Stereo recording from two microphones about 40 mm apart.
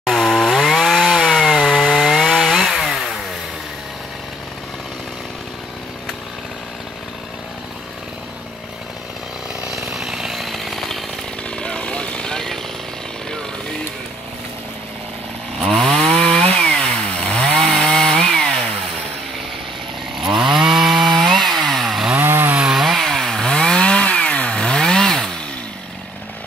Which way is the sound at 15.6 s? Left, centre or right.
Centre.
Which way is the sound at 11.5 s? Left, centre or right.
Left.